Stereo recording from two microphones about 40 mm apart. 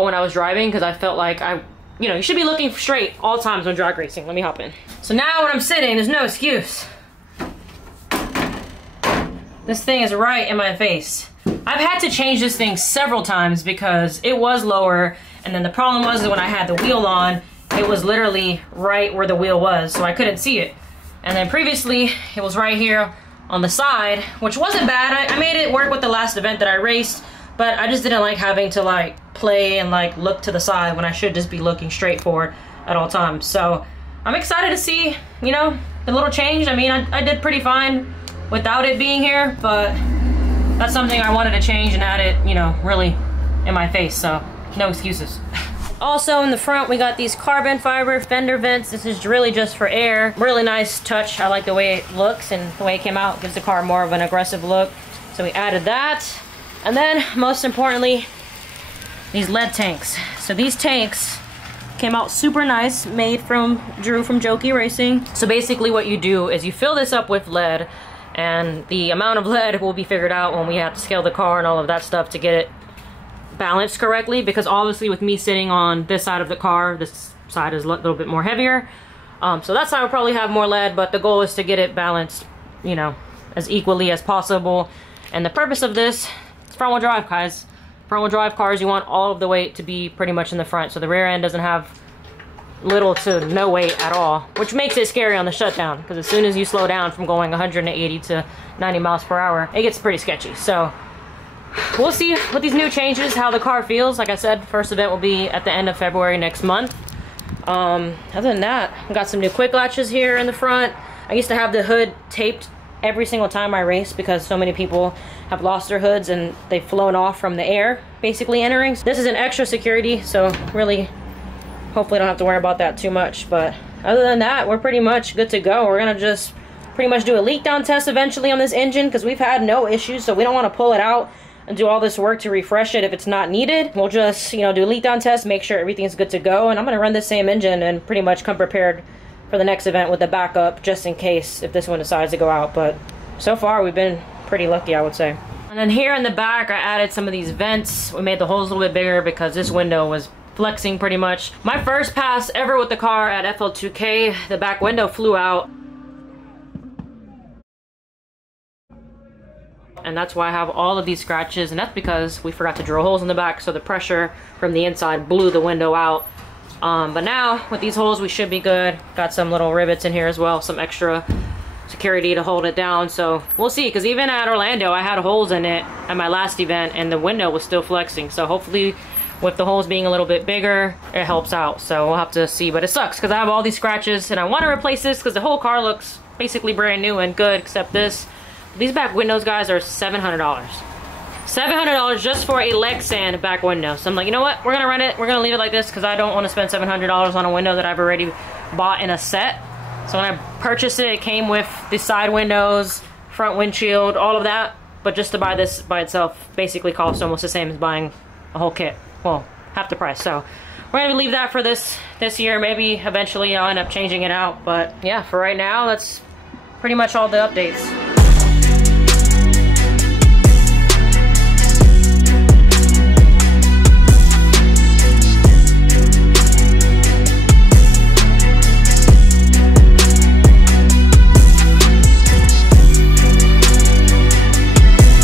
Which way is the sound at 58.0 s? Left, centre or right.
Centre.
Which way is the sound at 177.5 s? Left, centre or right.
Right.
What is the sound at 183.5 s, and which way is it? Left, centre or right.
Speech, centre.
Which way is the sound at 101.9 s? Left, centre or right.
Left.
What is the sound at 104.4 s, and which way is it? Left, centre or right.
Speech, left.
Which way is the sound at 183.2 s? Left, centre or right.
Centre.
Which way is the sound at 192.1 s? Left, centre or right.
Right.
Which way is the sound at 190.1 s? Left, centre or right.
Right.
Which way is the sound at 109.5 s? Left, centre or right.
Centre.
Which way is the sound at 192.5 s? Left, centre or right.
Right.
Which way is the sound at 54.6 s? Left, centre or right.
Left.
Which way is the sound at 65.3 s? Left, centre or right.
Centre.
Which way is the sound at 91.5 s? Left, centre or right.
Centre.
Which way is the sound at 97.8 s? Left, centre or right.
Left.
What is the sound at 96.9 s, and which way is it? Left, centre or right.
Speech, left.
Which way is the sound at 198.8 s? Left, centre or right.
Right.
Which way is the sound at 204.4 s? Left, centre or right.
Right.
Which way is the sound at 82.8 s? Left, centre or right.
Centre.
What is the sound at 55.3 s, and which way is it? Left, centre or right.
Speech, centre.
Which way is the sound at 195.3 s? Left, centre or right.
Right.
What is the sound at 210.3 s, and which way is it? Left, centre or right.
Speech, right.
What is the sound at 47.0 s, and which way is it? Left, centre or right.
Speech, centre.